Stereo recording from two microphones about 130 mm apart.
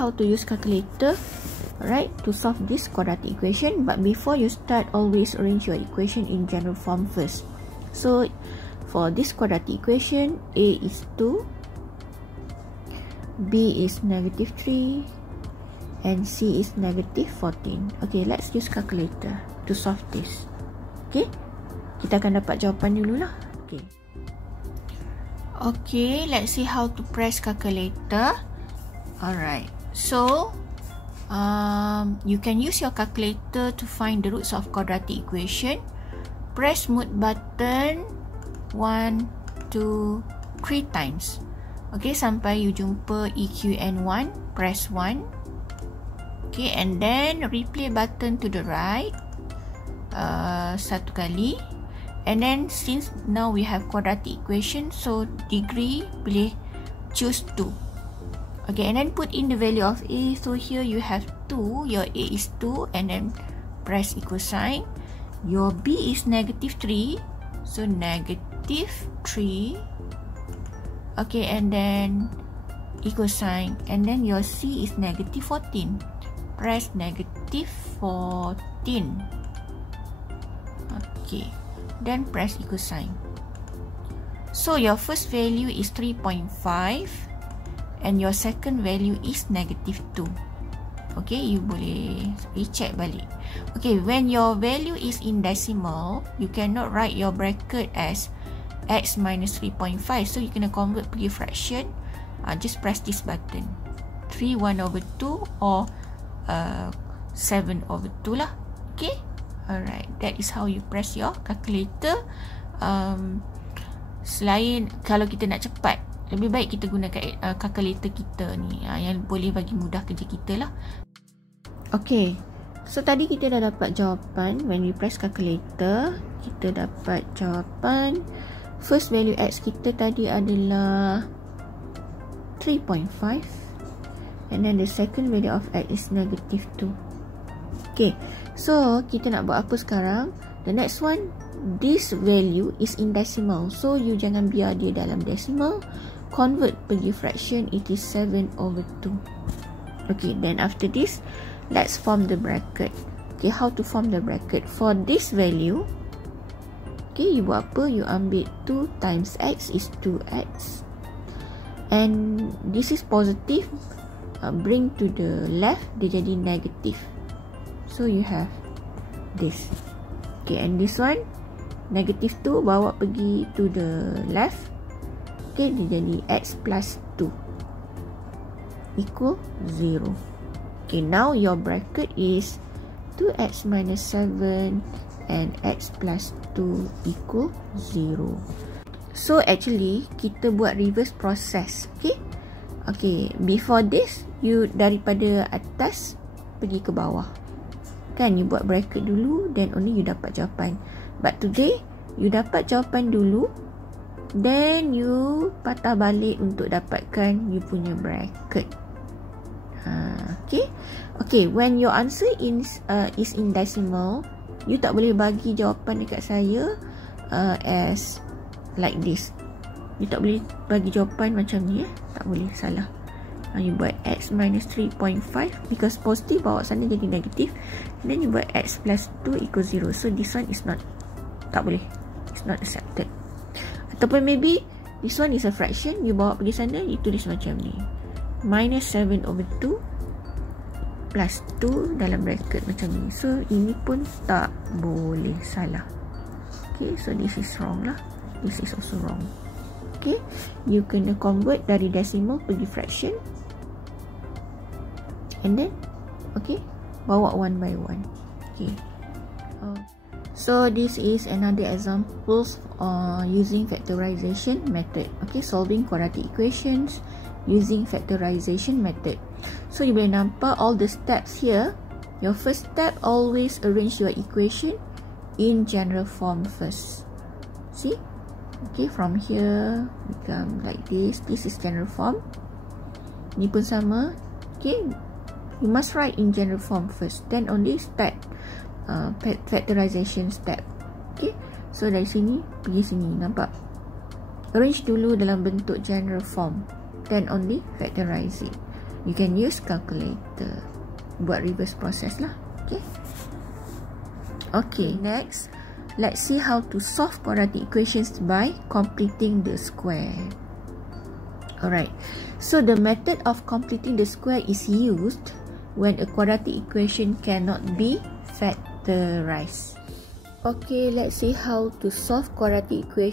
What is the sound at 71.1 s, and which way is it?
A woman's voice, centre (ahead or behind).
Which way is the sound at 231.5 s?
20° right (ahead or behind).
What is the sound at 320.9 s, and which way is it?
A child's voice, 30° right (ahead or behind).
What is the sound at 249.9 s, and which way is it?
A woman's voice, 20° right (ahead or behind).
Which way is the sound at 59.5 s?
15° left (ahead or behind).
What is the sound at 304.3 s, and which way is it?
A woman's voice, 25° right (ahead or behind).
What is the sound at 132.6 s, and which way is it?
A woman's voice, 25° right (ahead or behind).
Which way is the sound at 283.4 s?
25° right (ahead or behind).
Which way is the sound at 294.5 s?
20° right (ahead or behind).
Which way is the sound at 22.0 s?
20° right (ahead or behind).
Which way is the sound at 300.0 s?
25° right (ahead or behind).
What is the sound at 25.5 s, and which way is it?
Speech, centre (ahead or behind).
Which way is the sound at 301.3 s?
25° right (ahead or behind).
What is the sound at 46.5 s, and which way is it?
A woman's voice, centre (ahead or behind).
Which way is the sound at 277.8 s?
25° right (ahead or behind).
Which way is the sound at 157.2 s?
25° right (ahead or behind).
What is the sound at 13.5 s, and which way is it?
A woman's voice, 25° right (ahead or behind).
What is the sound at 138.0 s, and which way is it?
A woman's voice, 20° right (ahead or behind).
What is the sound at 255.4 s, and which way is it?
Speech, 20° right (ahead or behind).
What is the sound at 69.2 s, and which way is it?
A woman's voice, centre (ahead or behind).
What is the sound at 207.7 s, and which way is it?
Speech, 25° right (ahead or behind).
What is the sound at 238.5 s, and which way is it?
Speech, 40° right (ahead or behind).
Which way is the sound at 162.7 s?
25° right (ahead or behind).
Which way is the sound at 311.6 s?
25° right (ahead or behind).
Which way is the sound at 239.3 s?
25° right (ahead or behind).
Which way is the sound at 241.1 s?
25° right (ahead or behind).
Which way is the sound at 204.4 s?
25° right (ahead or behind).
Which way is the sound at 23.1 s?
20° right (ahead or behind).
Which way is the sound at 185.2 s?
30° right (ahead or behind).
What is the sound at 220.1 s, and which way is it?
Speech, 25° right (ahead or behind).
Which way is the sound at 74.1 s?
20° left (ahead or behind).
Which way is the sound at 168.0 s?
25° right (ahead or behind).